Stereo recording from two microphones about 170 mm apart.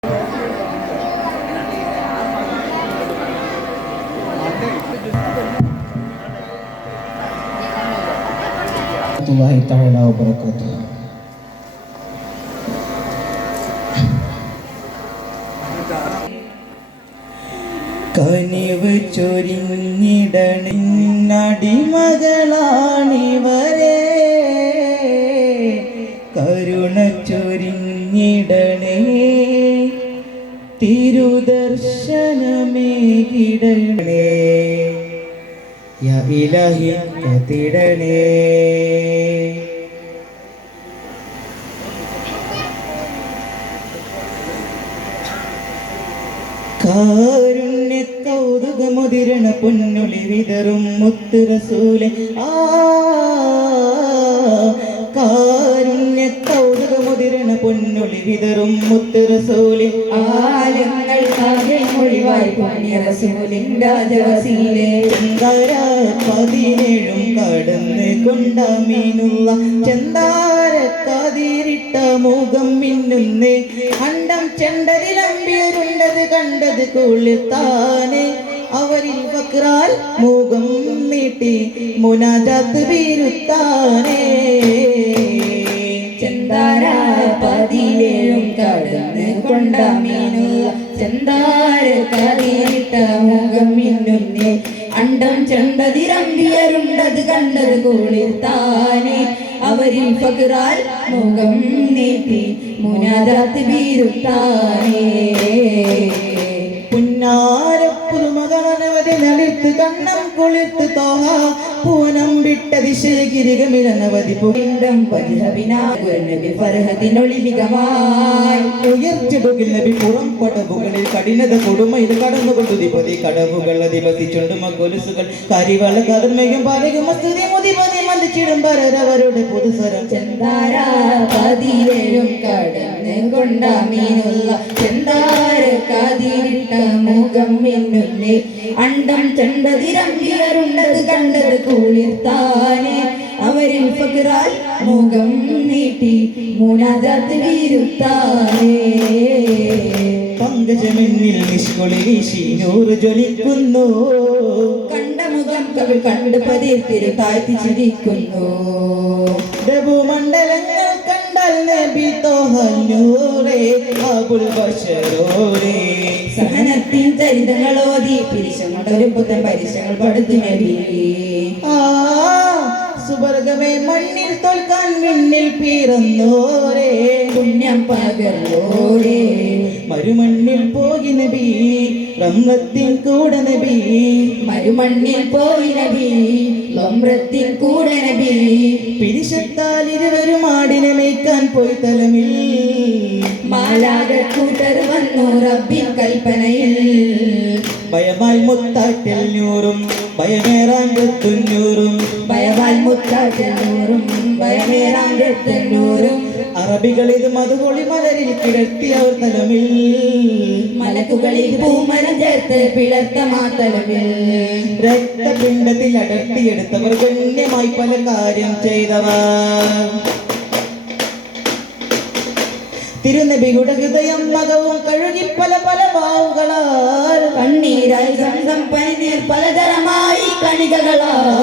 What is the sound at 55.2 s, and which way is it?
Music, 45° right (ahead or behind).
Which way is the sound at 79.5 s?
40° right (ahead or behind).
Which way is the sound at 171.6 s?
45° right (ahead or behind).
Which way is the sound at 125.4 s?
45° right (ahead or behind).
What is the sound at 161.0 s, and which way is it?
Music, 40° right (ahead or behind).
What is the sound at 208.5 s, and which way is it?
Music, 40° right (ahead or behind).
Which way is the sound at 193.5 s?
45° right (ahead or behind).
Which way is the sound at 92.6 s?
45° right (ahead or behind).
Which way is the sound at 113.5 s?
45° right (ahead or behind).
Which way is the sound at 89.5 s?
40° right (ahead or behind).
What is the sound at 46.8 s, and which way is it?
Music, 40° right (ahead or behind).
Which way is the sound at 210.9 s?
40° right (ahead or behind).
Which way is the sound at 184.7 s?
45° right (ahead or behind).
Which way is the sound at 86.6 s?
40° right (ahead or behind).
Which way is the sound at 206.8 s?
40° right (ahead or behind).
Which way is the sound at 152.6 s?
45° right (ahead or behind).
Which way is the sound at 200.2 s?
45° right (ahead or behind).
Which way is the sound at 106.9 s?
45° right (ahead or behind).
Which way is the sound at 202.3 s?
45° right (ahead or behind).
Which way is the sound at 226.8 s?
40° right (ahead or behind).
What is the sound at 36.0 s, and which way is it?
Music, 45° right (ahead or behind).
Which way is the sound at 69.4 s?
45° right (ahead or behind).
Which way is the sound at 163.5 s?
40° right (ahead or behind).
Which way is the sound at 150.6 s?
45° right (ahead or behind).